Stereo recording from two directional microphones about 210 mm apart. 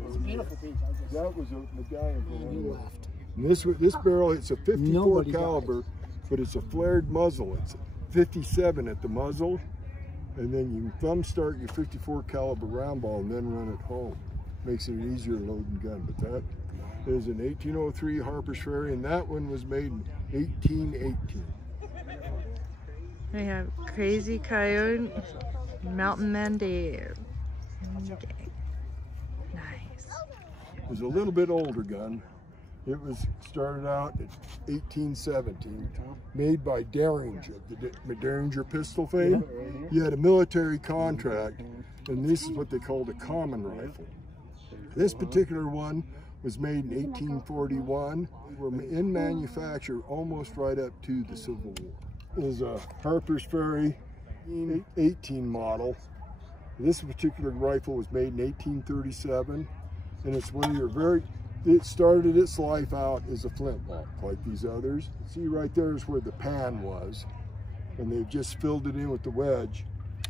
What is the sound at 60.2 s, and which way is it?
Speech, centre (ahead or behind).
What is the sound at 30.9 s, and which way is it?
Speech, 15° right (ahead or behind).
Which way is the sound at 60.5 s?
15° right (ahead or behind).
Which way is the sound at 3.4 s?
45° right (ahead or behind).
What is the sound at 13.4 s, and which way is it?
Speech, centre (ahead or behind).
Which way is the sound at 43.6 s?
15° right (ahead or behind).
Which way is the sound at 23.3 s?
5° right (ahead or behind).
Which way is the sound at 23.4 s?
5° right (ahead or behind).